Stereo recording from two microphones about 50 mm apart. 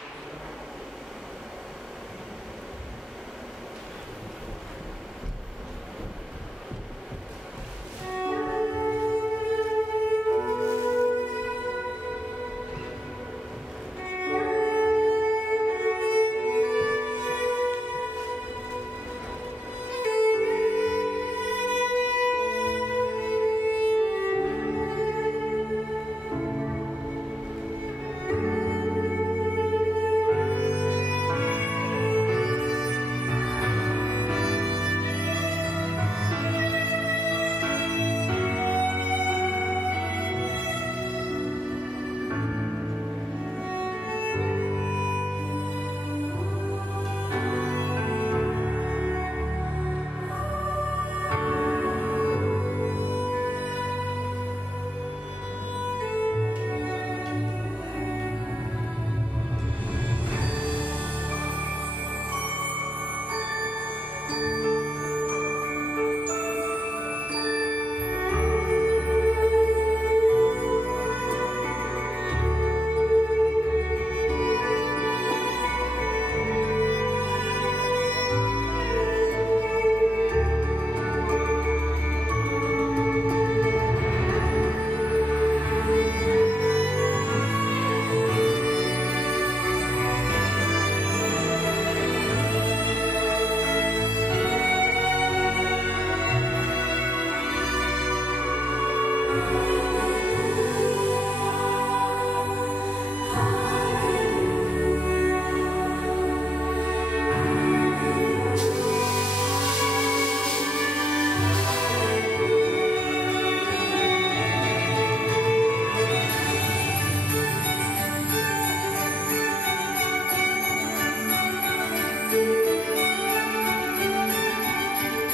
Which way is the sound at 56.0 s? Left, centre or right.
Left.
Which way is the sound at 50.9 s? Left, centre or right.
Right.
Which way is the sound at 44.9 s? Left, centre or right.
Right.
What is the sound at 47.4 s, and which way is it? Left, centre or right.
Music, right.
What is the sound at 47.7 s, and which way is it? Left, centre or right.
Music, right.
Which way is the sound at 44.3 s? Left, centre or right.
Right.